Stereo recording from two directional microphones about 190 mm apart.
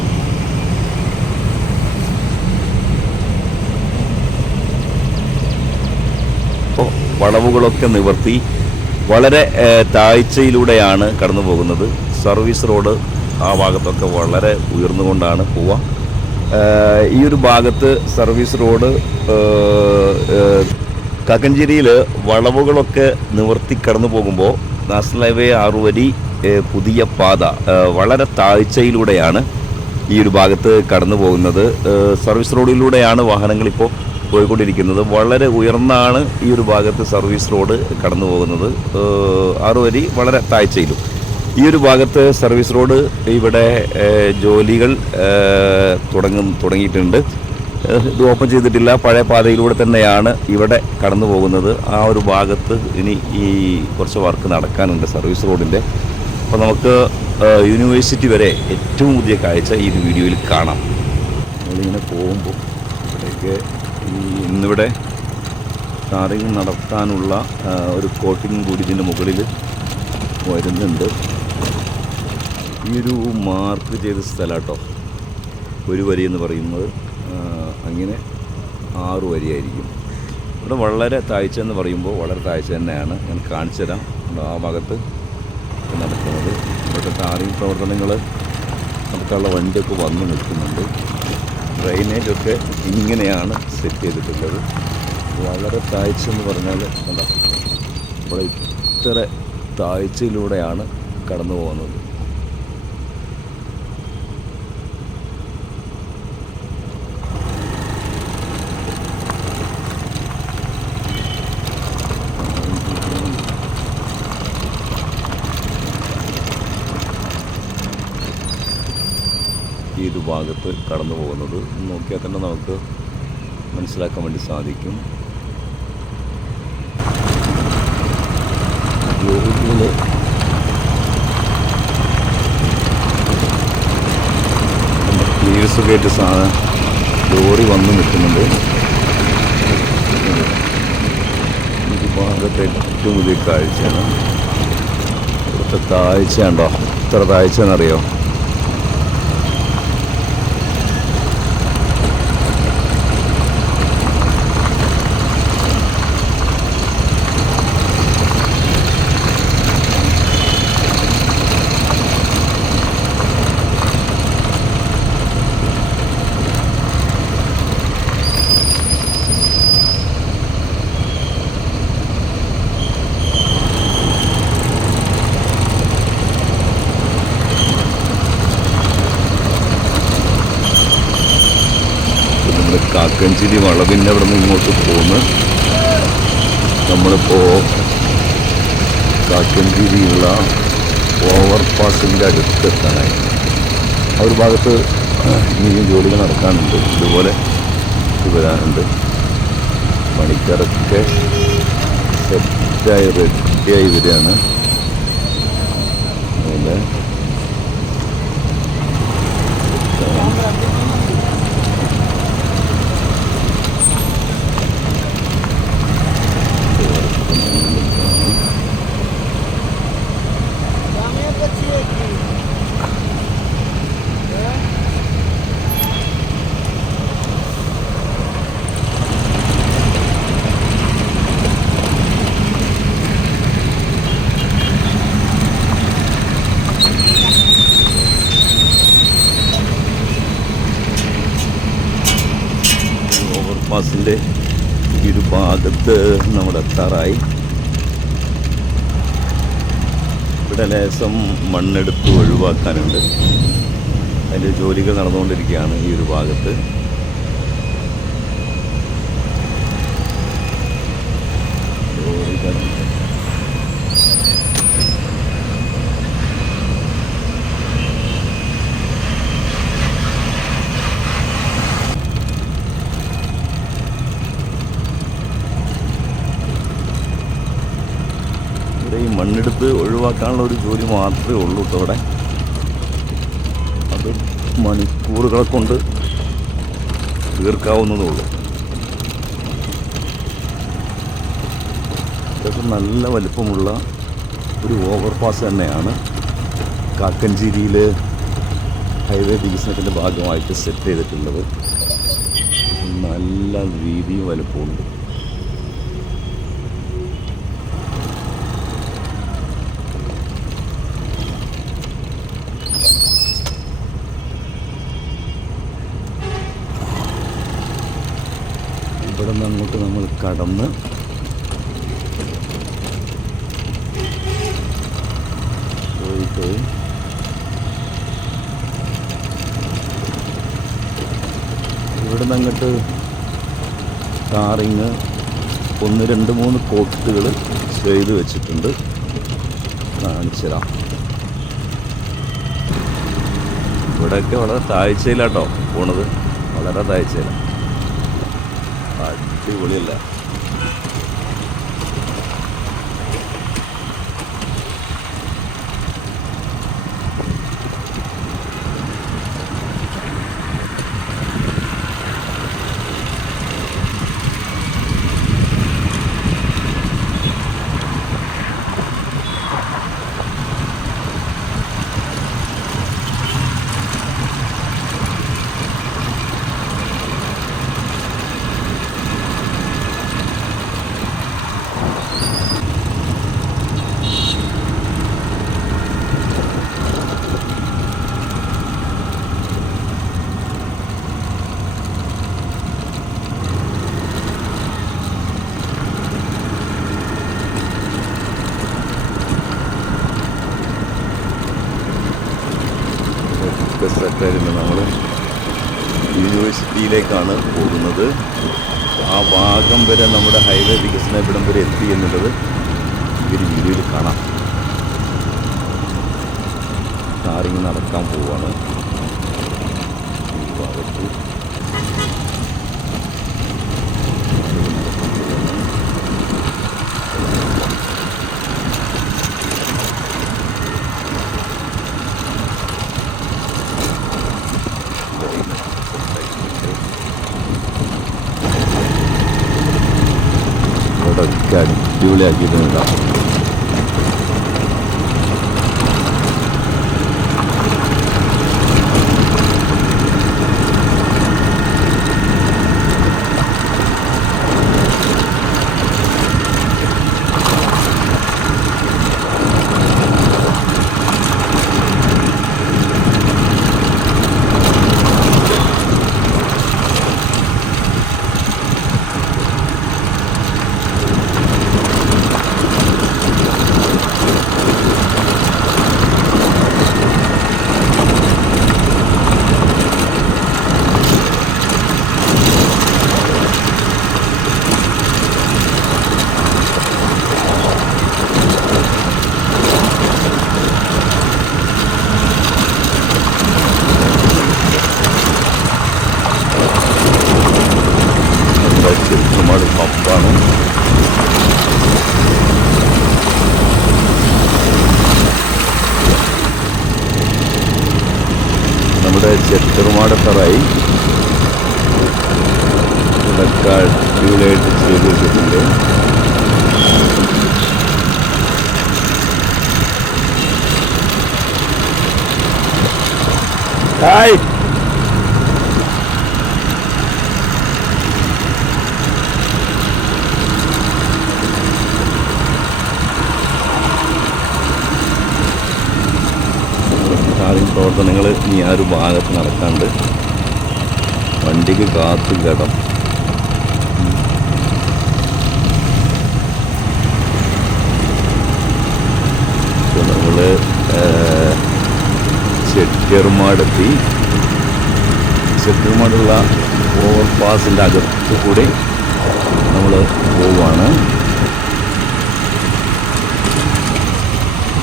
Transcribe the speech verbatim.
അപ്പോൾ വളവുകളൊക്കെ നിവർത്തി വളരെ താഴ്ചയിലൂടെയാണ് കടന്നു പോകുന്നത്. സർവീസ് റോഡ് ആ ഭാഗത്തൊക്കെ വളരെ ഉയർന്നുകൊണ്ടാണ് പോവുക. ഈ ഒരു ഭാഗത്ത് സർവീസ് റോഡ് കാക്കഞ്ചേരിയിൽ വളവുകളൊക്കെ നിവർത്തി കടന്നു പോകുമ്പോൾ നാഷണൽ ഹൈവേ ആറുവരി പുതിയ പാത വളരെ താഴ്ചയിലൂടെയാണ് ഈ ഒരു ഭാഗത്ത് കടന്നു പോകുന്നത്. സർവീസ് റോഡിലൂടെയാണ് വാഹനങ്ങളിപ്പോൾ പോയിക്കൊണ്ടിരിക്കുന്നത്. വളരെ ഉയർന്നാണ് ഈ ഒരു ഭാഗത്ത് സർവീസ് റോഡ് കടന്നു പോകുന്നത്. ആറുവരി വളരെ താഴ്ചയിലും ഈ ഒരു ഭാഗത്ത് സർവീസ് റോഡ് ഇവിടെ ജോലികൾ തുടങ്ങും തുടങ്ങിയിട്ടുണ്ട്. ഇത് ഓപ്പൺ ചെയ്തിട്ടില്ല. പഴയ പാതയിലൂടെ തന്നെയാണ് ഇവിടെ കടന്നു പോകുന്നത്. ആ ഒരു ഭാഗത്ത് ഇനി ഈ കുറച്ച് വർക്ക് നടക്കാനുണ്ട് സർവീസ് റോഡിൻ്റെ. അപ്പോൾ നമുക്ക് യൂണിവേഴ്സിറ്റി വരെ ഏറ്റവും പുതിയ കാഴ്ച ഈ ഒരു വീഡിയോയിൽ കാണാം. നമ്മളിങ്ങനെ പോകുമ്പോൾ ഇവിടെയൊക്കെ ഈ ഇന്നിവിടെ ടാറിങ് നടത്താനുള്ള ഒരു കോട്ടിങ് കൂടി ഇതിൻ്റെ മുകളിൽ വരുന്നുണ്ട്. ഈ ഒരു മാർക്ക് ചെയ്ത സ്ഥലം കേട്ടോ ഒരു വരി എന്ന് പറയുന്നത്. അങ്ങനെ ആറ് വരിയായിരിക്കും. ഇവിടെ വളരെ താഴ്ച എന്ന് പറയുമ്പോൾ വളരെ താഴ്ച തന്നെയാണ്. ഞാൻ കാണിച്ചു തരാം. ആ ഭാഗത്ത് നടക്കുന്നത് ഇവിടുത്തെ ടാറിങ് പ്രവർത്തനങ്ങൾ നടക്കാനുള്ള വണ്ടിയൊക്കെ വന്ന് നിൽക്കുന്നുണ്ട്. ഡ്രെയിനേജൊക്കെ ഇങ്ങനെയാണ് സെറ്റ് ചെയ്തിട്ടുള്ളത്. വളരെ താഴ്ച എന്ന് പറഞ്ഞാൽ കണ്ടോ ഇവിടെ ഇത്ര താഴ്ചയിലൂടെയാണ് കടന്നു പോകുന്നത്. ഈ ഒരു ഭാഗത്ത് കടന്നു പോകുന്നത് നോക്കിയാൽ തന്നെ നമുക്ക് മനസ്സിലാക്കാൻ വേണ്ടി സാധിക്കും. ജോലികൾ ക്ലിയേഴ്സൊക്കെ ആയിട്ട് സാ ലോറി വന്ന് നിൽക്കുന്നുണ്ട്. ഈ ഭാഗത്ത് ഏറ്റവും വലിയ കാഴ്ചയാണ്. ഇവിടുത്തെ താഴ്ച ഉണ്ടോ? എത്ര താഴ്ച എന്നറിയോ? കാക്കഞ്ചേരി വളവിൻ്റെ അവിടെ നിന്ന് ഇങ്ങോട്ട് പോന്ന് നമ്മളിപ്പോൾ കാക്കഞ്ചേരിയുള്ള ഓവർ പാസിൻ്റെ അടുത്തെത്താനായി. ആ ഒരു ഭാഗത്ത് ഇനിയും ജോലികൾ നടക്കാനുണ്ട്. ഇതുപോലെ വരാനുണ്ട്. പണിക്കാരൊക്കെ സെറ്റായി റെഡിയായി വരികയാണ്. അതുപോലെ പാസിൻ്റെ ഈ ഒരു ഭാഗത്ത് നമ്മൾ എത്താറായി. ഇവിടെ ലേശം മണ്ണെടുത്ത് ഒഴിവാക്കാനുണ്ട്. അതിൻ്റെ ജോലികൾ നടന്നുകൊണ്ടിരിക്കുകയാണ് ഈ ഒരു ഭാഗത്ത്. ഈ മണ്ണെടുത്ത് ഒഴിവാക്കാനുള്ള ഒരു ജോലി മാത്രമേ ഉള്ളൂ കേട്ടോ ഇവിടെ. അത് മണിക്കൂറുകളെ കൊണ്ട് തീർക്കാവുന്നതേ ഉള്ളൂ. അത്യാവശ്യം നല്ല വലിപ്പമുള്ള ഒരു ഓവർപാസ് തന്നെയാണ് കാക്കഞ്ചേരിയിൽ ഹൈവേ വികസനത്തിൻ്റെ ഭാഗമായിട്ട് സെറ്റ് ചെയ്തിട്ടുള്ളത്. നല്ല വീതിയും വലുപ്പമുണ്ട്. ഇവിടെ നിന്ന് അങ്ങോട്ട് നമ്മൾ കടന്ന് പോയിട്ട് ഇവിടെ നിന്ന് അങ്ങോട്ട് ടാറിങ് ഒന്ന് രണ്ട് മൂന്ന് കോട്ടുകൾ ചെയ്ത് വെച്ചിട്ടുണ്ട്. കാണിച്ചുതരാം. ഇവിടെയൊക്കെ വളരെ താഴ്ചയിലാട്ടോ പോണത്, വളരെ താഴ്ചയില. അടിപൊളിയല്ല. സെറ്റായിരുന്നു. നമ്മൾ യൂണിവേഴ്സിറ്റിയിലേക്കാണ് പോകുന്നത്. ആ ഭാഗം വരെ നമ്മുടെ ഹൈവേ വികസന ഇവിടം വരെ എത്തി എന്നുള്ളത് ഈ വീഡിയോയിൽ കാണാം. ടാറിങ് നടക്കാൻ പോവാണ് ഈ ഭാഗത്ത്. ഒക്കെ അടിപൊളിയാക്കിയിട്ടുണ്ടാവും. പമ്പാണ്. നമ്മുടെ ചെറുമാടത്തറായി ഇതൊക്കെ അടിപൊളിയായിട്ട് ചെയ്ത് വെച്ചിട്ടുണ്ട്. ഹായ് പ്രവർത്തനങ്ങൾ ഇനി ആ ഒരു ഭാഗത്ത് നടക്കാണ്ട് വണ്ടിക്ക് കാത്തു കിടം. നമ്മൾ ചെട്ടിയർമാടെത്തി. ചെട്ടിയർമാടുള്ള ഓവർപാസിൻ്റെ അകത്ത് കൂടി നമ്മൾ പോവുകയാണ്.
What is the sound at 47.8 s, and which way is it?
Speech, centre (ahead or behind).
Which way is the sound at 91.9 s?
10° right (ahead or behind).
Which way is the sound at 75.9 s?
5° right (ahead or behind).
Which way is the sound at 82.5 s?
10° right (ahead or behind).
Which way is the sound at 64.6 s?
Centre (ahead or behind).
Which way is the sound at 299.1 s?
20° right (ahead or behind).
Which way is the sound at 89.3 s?
25° right (ahead or behind).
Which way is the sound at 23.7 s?
5° right (ahead or behind).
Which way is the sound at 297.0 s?
15° right (ahead or behind).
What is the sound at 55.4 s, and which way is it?
Speech, 20° right (ahead or behind).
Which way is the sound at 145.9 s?
5° right (ahead or behind).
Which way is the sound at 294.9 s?
20° right (ahead or behind).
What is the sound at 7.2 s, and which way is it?
Speech, 5° right (ahead or behind).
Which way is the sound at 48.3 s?
10° left (ahead or behind).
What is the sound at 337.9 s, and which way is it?
Speech, 20° right (ahead or behind).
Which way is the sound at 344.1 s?
5° right (ahead or behind).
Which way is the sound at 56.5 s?
5° right (ahead or behind).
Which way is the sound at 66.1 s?
5° right (ahead or behind).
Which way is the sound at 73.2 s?
5° right (ahead or behind).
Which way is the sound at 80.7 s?
Centre (ahead or behind).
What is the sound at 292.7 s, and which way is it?
Speech, 20° right (ahead or behind).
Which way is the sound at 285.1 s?
15° right (ahead or behind).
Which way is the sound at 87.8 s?
20° right (ahead or behind).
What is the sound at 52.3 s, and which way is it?
Speech, centre (ahead or behind).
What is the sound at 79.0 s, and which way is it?
Speech, 5° right (ahead or behind).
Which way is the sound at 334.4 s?
20° right (ahead or behind).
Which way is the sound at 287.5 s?
5° right (ahead or behind).